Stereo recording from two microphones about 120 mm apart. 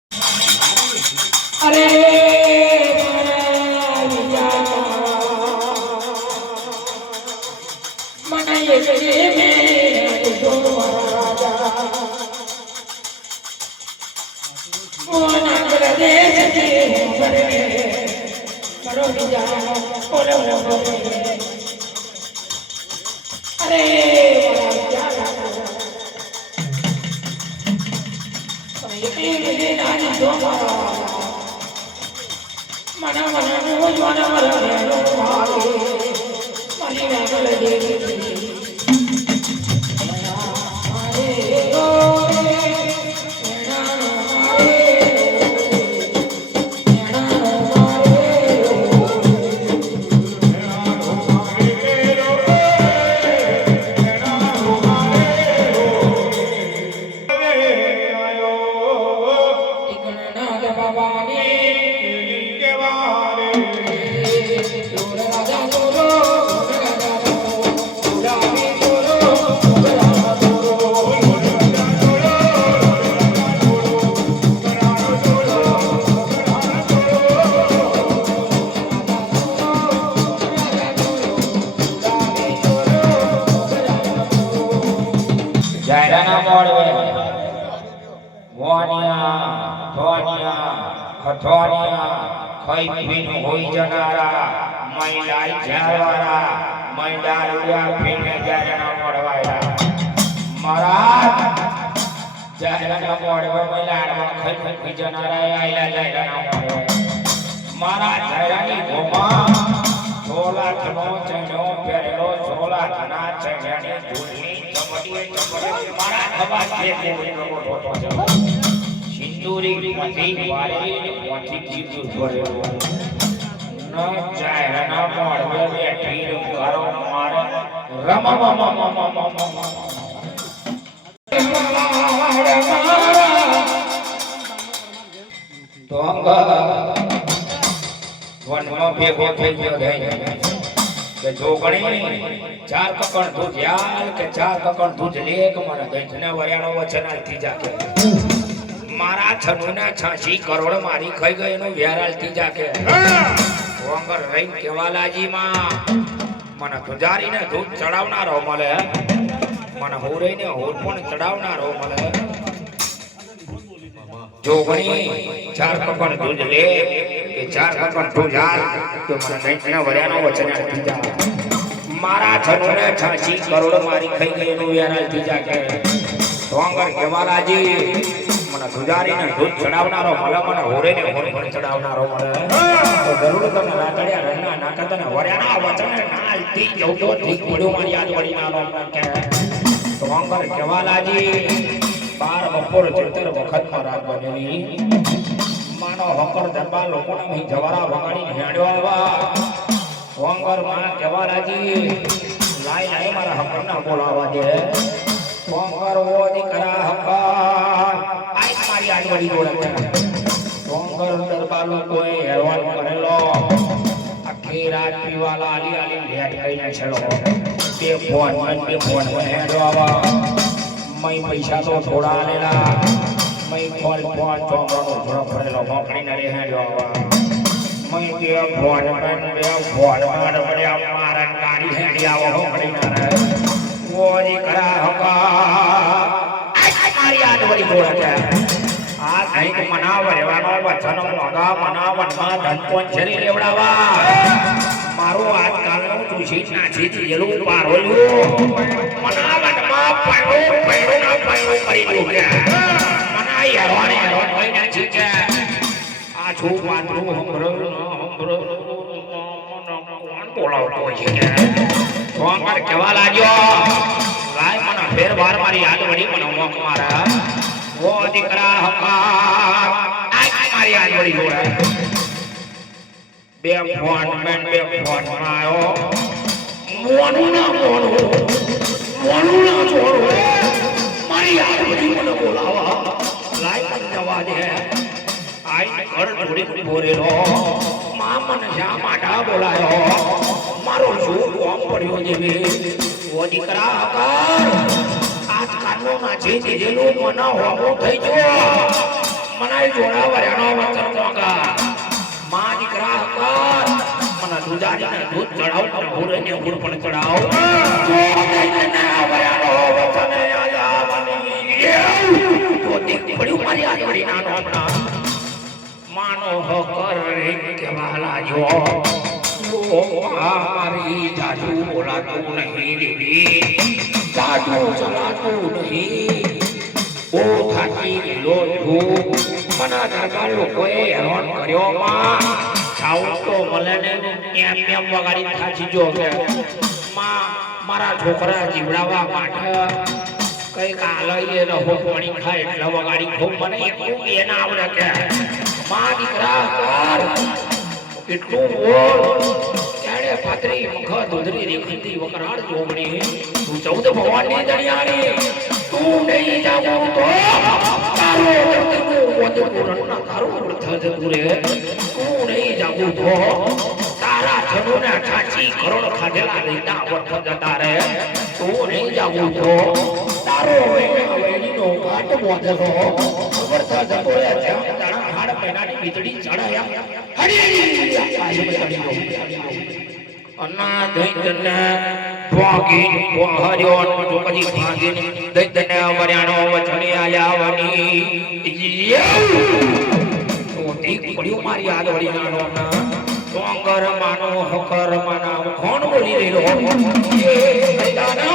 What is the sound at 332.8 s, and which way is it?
A man's voice, centre (ahead or behind).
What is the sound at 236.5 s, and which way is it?
Music, 30° left (ahead or behind).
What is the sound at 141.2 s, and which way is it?
A man's voice, 45° right (ahead or behind).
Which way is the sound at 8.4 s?
50° right (ahead or behind).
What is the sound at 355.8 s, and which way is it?
Music, 10° left (ahead or behind).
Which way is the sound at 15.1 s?
60° right (ahead or behind).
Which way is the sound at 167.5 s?
45° right (ahead or behind).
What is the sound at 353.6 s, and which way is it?
Speech, 10° left (ahead or behind).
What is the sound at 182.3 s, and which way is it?
A man's voice, 20° left (ahead or behind).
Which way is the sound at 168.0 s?
25° right (ahead or behind).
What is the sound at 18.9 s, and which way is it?
Music, 60° right (ahead or behind).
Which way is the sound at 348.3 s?
15° left (ahead or behind).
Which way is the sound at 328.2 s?
20° right (ahead or behind).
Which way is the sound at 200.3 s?
30° left (ahead or behind).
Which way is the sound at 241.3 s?
15° left (ahead or behind).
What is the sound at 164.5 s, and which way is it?
A man's voice, 45° right (ahead or behind).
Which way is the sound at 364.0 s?
15° left (ahead or behind).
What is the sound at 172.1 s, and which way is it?
A man's voice, 35° right (ahead or behind).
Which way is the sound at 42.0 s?
55° right (ahead or behind).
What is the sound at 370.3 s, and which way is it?
Music, 25° left (ahead or behind).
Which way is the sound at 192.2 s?
25° left (ahead or behind).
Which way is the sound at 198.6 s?
30° left (ahead or behind).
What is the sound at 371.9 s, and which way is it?
Speech, 35° left (ahead or behind).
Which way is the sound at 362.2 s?
10° left (ahead or behind).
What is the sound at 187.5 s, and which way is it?
Music, 30° left (ahead or behind).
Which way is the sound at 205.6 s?
25° left (ahead or behind).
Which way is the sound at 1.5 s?
60° right (ahead or behind).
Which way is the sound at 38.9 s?
60° right (ahead or behind).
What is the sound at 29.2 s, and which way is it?
Music, 55° right (ahead or behind).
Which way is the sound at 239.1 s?
20° left (ahead or behind).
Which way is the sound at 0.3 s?
70° right (ahead or behind).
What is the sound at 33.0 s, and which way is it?
Music, 55° right (ahead or behind).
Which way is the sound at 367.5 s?
10° left (ahead or behind).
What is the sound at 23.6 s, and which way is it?
Music, 65° right (ahead or behind).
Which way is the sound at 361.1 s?
10° left (ahead or behind).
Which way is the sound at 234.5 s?
30° left (ahead or behind).